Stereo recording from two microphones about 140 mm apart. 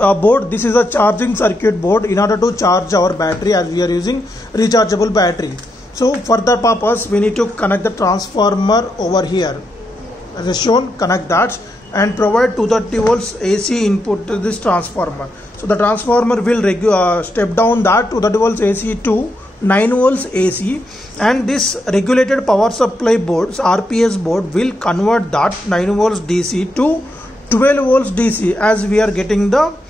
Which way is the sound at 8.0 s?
25° left (ahead or behind).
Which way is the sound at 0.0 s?
10° left (ahead or behind).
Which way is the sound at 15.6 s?
15° left (ahead or behind).